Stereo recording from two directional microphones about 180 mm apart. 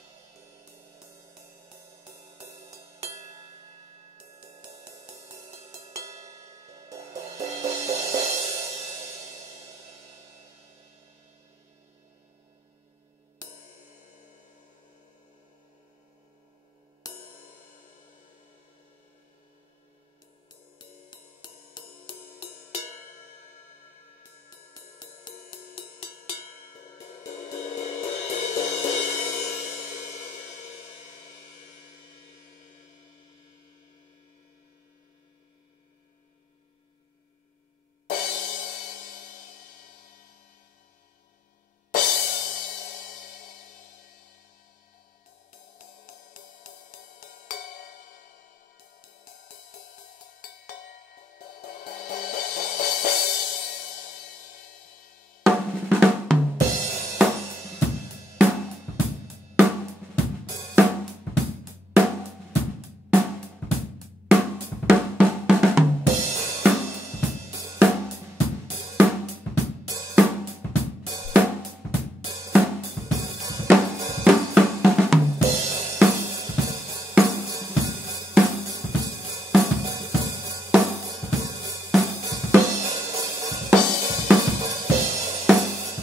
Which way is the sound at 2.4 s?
15° right (ahead or behind).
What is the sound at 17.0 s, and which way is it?
Music, 20° left (ahead or behind).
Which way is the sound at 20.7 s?
25° left (ahead or behind).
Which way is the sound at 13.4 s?
20° left (ahead or behind).